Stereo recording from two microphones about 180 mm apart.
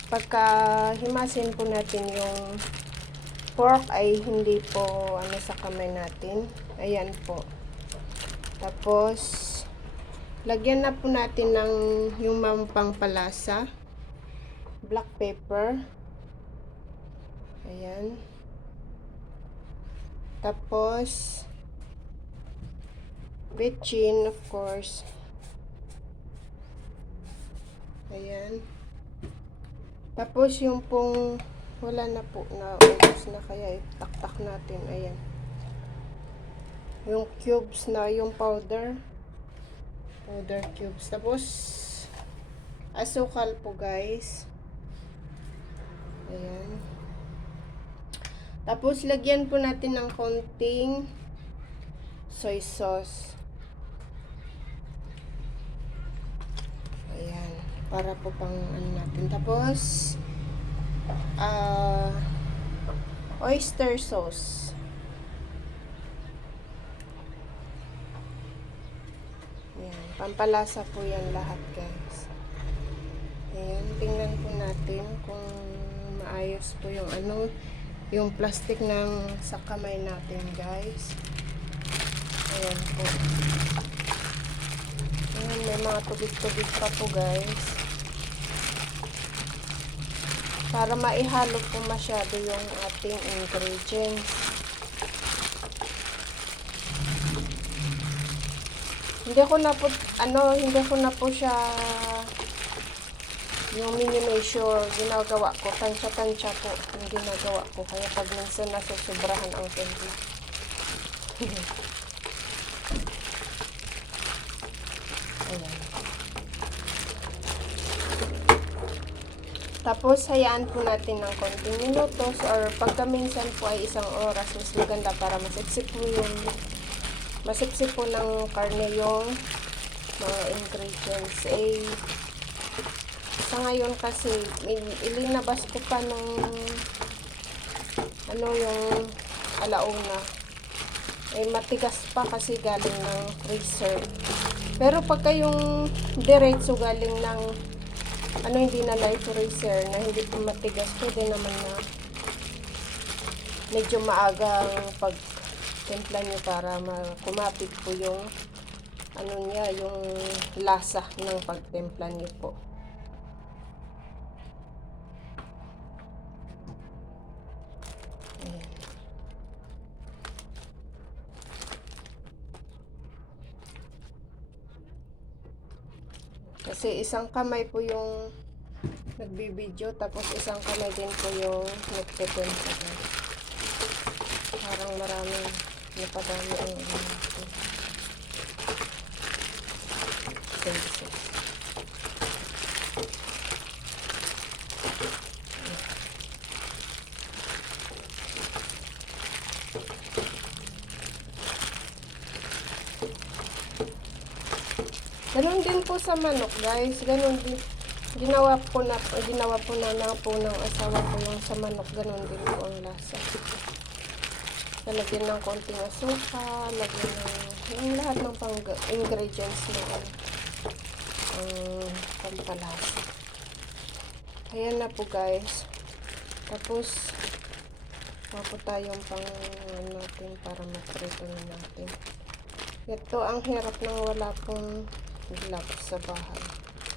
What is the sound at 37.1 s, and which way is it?
A woman's voice, 5° left (ahead or behind).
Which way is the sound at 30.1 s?
10° left (ahead or behind).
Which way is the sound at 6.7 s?
Centre (ahead or behind).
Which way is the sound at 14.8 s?
5° left (ahead or behind).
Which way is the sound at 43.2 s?
25° left (ahead or behind).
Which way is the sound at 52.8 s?
5° right (ahead or behind).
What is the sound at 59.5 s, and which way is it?
Speech, 25° left (ahead or behind).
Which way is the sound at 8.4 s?
Centre (ahead or behind).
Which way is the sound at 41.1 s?
35° left (ahead or behind).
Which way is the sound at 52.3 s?
5° left (ahead or behind).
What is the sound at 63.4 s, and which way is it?
A woman's voice, 5° left (ahead or behind).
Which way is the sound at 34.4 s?
5° left (ahead or behind).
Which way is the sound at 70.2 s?
Centre (ahead or behind).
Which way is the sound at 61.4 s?
20° left (ahead or behind).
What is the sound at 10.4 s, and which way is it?
Speech, 10° left (ahead or behind).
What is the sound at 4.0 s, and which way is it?
Speech, 15° left (ahead or behind).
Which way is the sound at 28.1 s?
25° left (ahead or behind).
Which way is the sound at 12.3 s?
45° left (ahead or behind).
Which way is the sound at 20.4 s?
15° left (ahead or behind).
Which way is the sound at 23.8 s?
5° left (ahead or behind).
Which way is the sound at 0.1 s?
10° right (ahead or behind).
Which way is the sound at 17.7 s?
5° right (ahead or behind).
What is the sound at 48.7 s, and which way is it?
Speech, 30° left (ahead or behind).